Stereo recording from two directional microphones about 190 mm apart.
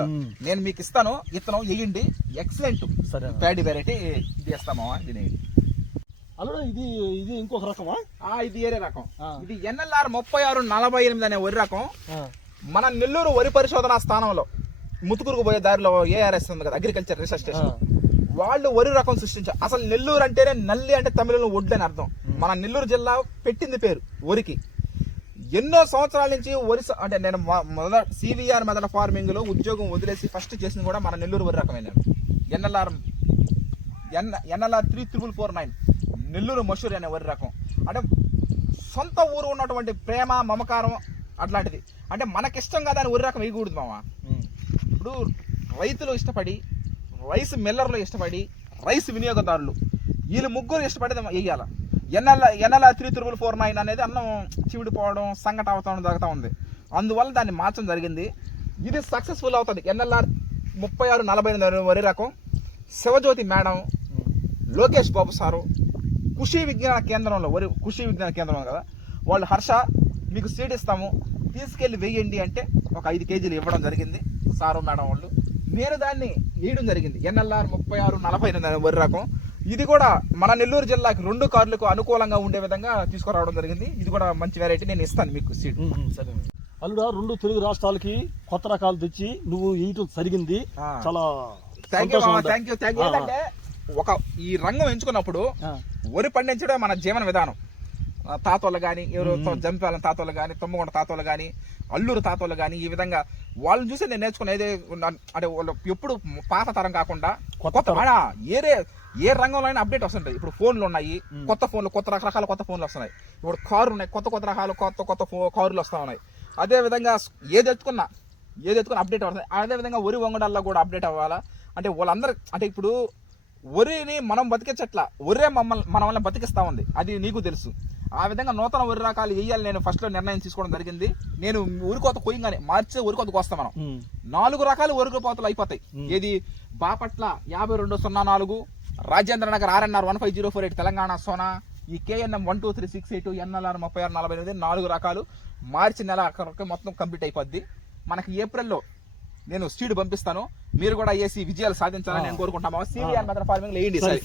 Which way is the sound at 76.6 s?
40° left (ahead or behind).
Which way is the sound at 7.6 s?
35° left (ahead or behind).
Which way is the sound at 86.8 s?
10° left (ahead or behind).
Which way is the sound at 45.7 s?
Centre (ahead or behind).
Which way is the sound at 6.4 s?
20° left (ahead or behind).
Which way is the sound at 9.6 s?
5° right (ahead or behind).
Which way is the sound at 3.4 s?
20° right (ahead or behind).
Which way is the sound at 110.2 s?
15° right (ahead or behind).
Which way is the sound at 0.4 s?
15° right (ahead or behind).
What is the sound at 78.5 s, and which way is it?
Speech, 15° right (ahead or behind).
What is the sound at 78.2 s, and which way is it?
Speech, 5° left (ahead or behind).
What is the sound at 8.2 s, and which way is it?
Speech, 25° left (ahead or behind).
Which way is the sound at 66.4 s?
15° right (ahead or behind).